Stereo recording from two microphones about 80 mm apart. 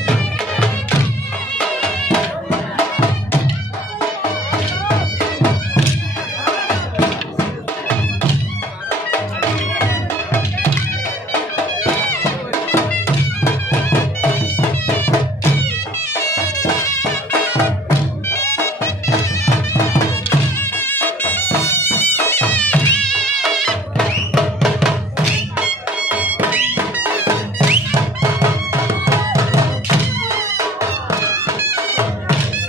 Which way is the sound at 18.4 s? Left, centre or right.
Left.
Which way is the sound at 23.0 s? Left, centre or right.
Centre.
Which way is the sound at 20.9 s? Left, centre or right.
Left.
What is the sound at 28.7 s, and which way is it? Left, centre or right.
Music, right.